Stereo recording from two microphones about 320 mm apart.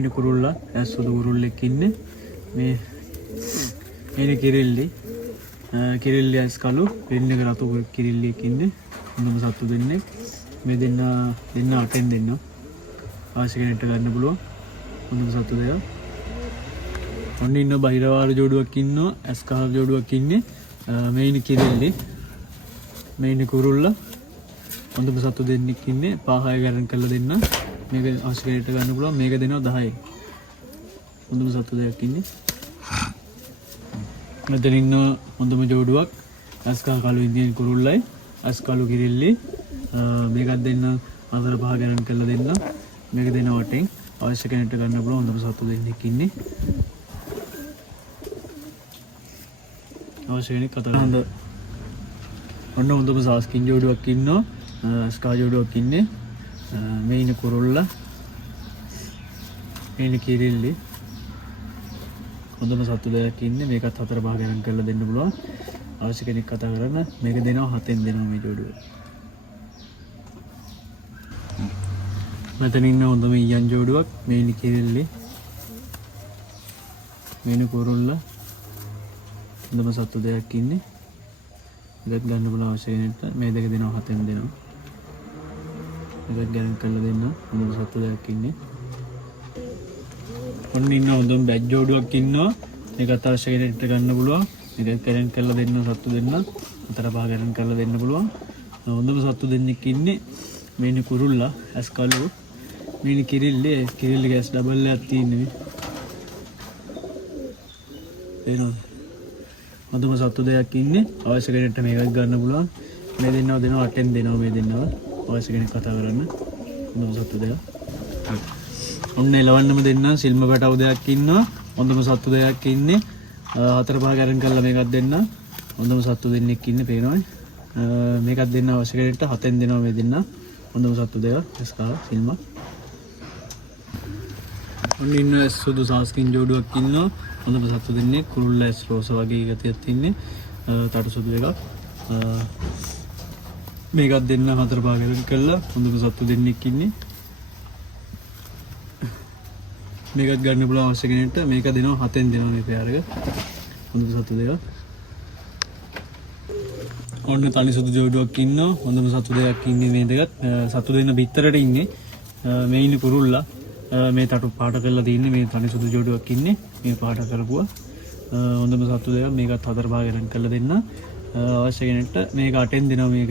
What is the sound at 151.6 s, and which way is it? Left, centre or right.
Speech, right.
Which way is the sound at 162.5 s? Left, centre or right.
Right.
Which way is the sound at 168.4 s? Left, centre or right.
Right.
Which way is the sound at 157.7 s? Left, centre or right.
Right.